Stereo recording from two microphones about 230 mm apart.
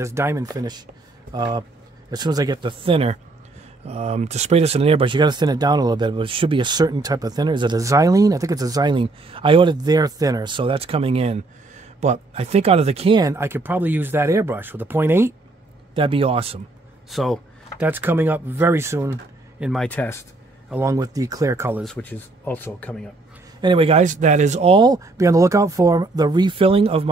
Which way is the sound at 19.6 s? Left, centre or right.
Centre.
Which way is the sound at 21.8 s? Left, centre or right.
Centre.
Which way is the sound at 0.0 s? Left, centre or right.
Centre.